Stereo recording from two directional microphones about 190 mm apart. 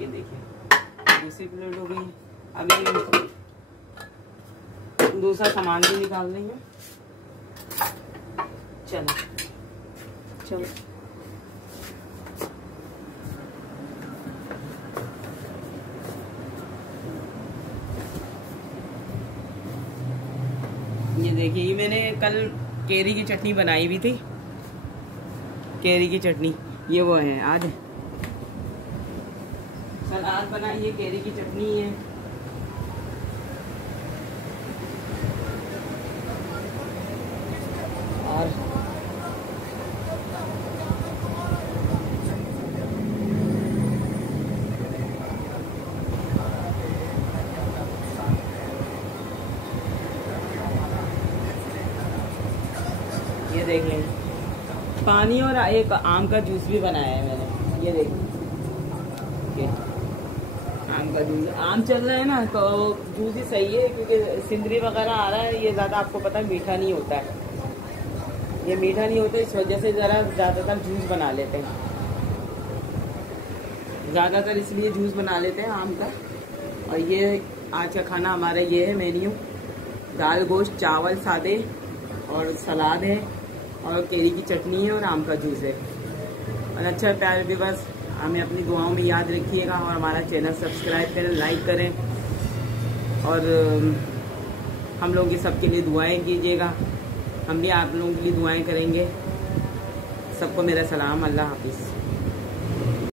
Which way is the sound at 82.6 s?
15° right (ahead or behind).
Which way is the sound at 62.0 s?
20° right (ahead or behind).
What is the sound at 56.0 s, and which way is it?
Speech, 40° right (ahead or behind).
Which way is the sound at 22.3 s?
65° right (ahead or behind).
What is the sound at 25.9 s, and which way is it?
Speech, 65° right (ahead or behind).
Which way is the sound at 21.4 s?
35° right (ahead or behind).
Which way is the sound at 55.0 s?
30° right (ahead or behind).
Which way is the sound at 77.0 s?
15° right (ahead or behind).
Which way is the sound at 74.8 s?
15° right (ahead or behind).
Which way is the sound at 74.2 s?
30° right (ahead or behind).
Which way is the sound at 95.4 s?
15° right (ahead or behind).